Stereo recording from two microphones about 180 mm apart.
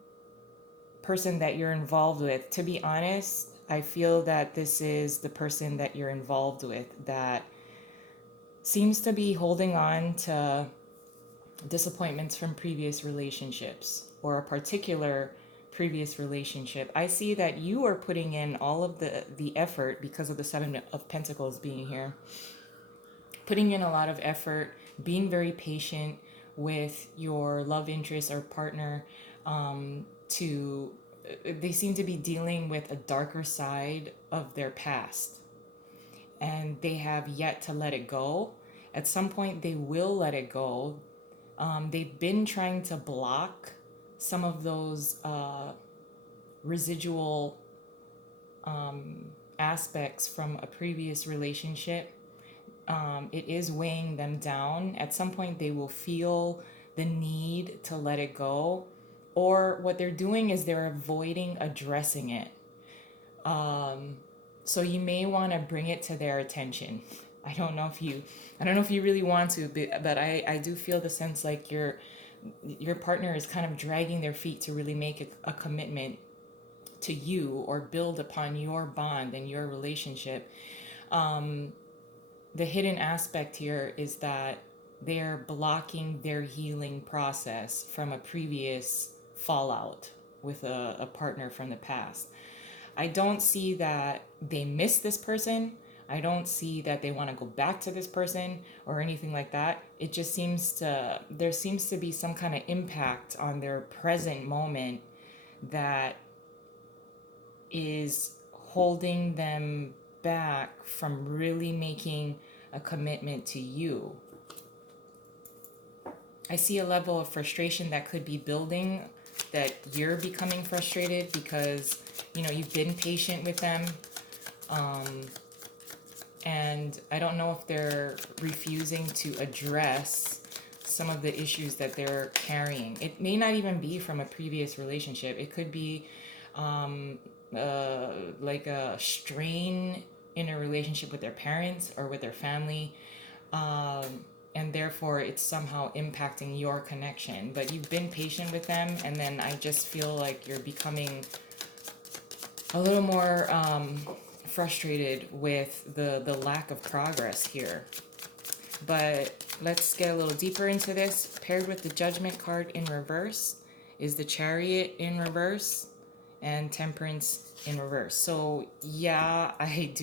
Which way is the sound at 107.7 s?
45° left (ahead or behind).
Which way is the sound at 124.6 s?
50° left (ahead or behind).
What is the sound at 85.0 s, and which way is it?
Speech, 40° left (ahead or behind).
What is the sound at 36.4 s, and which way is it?
Speech, 45° left (ahead or behind).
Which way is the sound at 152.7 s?
45° left (ahead or behind).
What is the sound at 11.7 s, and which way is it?
Speech, 40° left (ahead or behind).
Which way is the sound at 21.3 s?
40° left (ahead or behind).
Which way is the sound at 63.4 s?
45° left (ahead or behind).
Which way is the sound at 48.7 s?
45° left (ahead or behind).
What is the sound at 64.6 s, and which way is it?
Speech, 45° left (ahead or behind).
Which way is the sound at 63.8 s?
45° left (ahead or behind).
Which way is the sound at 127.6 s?
45° left (ahead or behind).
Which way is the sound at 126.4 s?
50° left (ahead or behind).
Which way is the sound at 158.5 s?
50° left (ahead or behind).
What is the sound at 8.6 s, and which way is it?
Speech, 40° left (ahead or behind).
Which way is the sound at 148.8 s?
45° left (ahead or behind).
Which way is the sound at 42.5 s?
40° left (ahead or behind).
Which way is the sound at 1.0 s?
40° left (ahead or behind).